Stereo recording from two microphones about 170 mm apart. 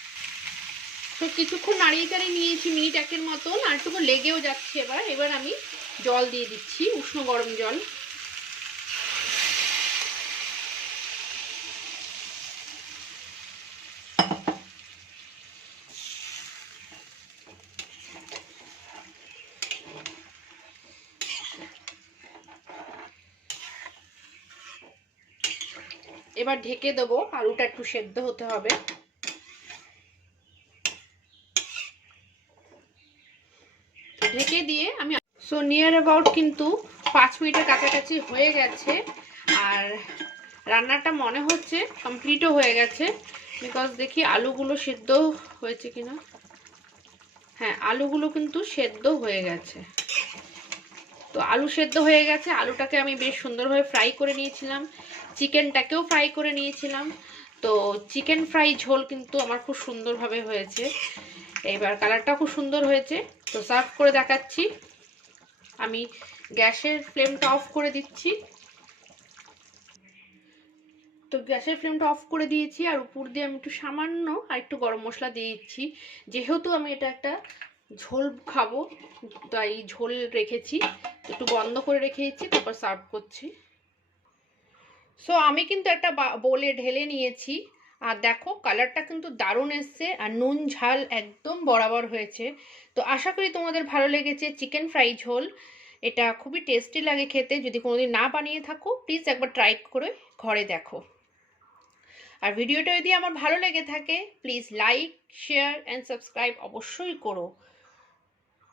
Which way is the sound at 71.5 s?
35° left (ahead or behind).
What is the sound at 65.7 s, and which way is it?
Bathtub, 10° left (ahead or behind).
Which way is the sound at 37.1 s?
10° left (ahead or behind).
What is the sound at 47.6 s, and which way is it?
A woman's voice, 5° left (ahead or behind).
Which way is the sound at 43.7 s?
10° left (ahead or behind).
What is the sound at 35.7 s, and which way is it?
Speech, 5° left (ahead or behind).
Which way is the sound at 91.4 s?
25° left (ahead or behind).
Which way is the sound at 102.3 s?
5° right (ahead or behind).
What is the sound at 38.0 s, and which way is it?
A woman's voice, 25° left (ahead or behind).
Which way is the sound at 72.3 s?
10° left (ahead or behind).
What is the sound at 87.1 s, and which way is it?
A woman's voice, 10° left (ahead or behind).